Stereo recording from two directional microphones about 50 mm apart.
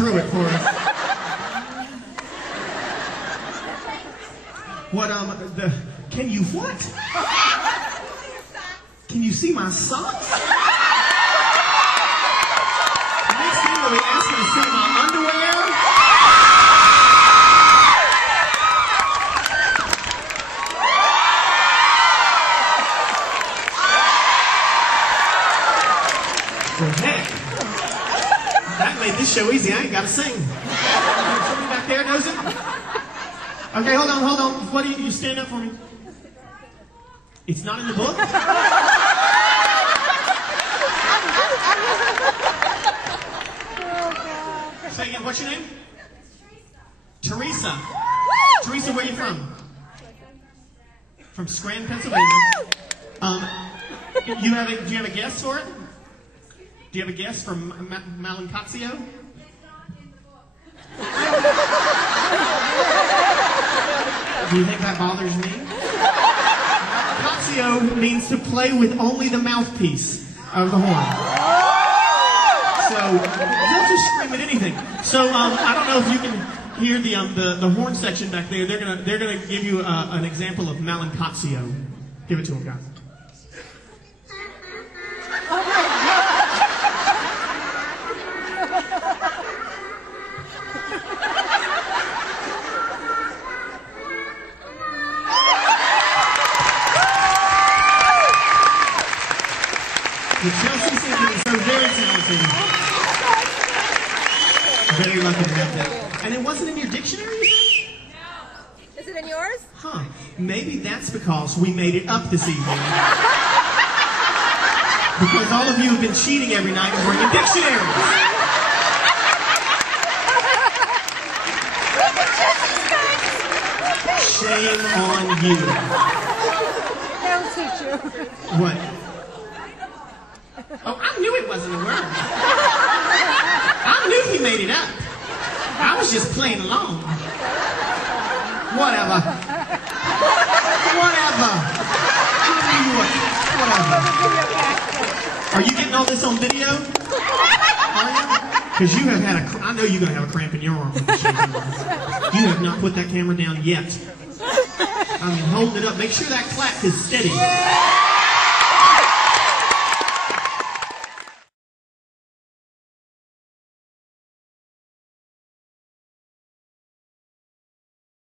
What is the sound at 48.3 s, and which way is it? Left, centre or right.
Crowd, left.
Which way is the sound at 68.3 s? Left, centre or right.
Left.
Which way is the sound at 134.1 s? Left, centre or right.
Left.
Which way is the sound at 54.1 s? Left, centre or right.
Left.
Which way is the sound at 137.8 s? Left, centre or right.
Centre.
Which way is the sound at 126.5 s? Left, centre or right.
Centre.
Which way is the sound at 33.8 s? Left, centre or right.
Left.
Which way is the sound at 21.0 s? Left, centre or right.
Right.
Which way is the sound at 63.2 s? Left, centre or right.
Centre.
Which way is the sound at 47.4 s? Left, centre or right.
Left.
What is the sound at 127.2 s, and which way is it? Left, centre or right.
Chatter, right.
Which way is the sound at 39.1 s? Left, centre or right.
Right.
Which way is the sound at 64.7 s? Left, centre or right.
Centre.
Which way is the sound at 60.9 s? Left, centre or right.
Centre.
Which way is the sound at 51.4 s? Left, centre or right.
Left.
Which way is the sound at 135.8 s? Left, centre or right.
Left.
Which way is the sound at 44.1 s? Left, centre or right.
Centre.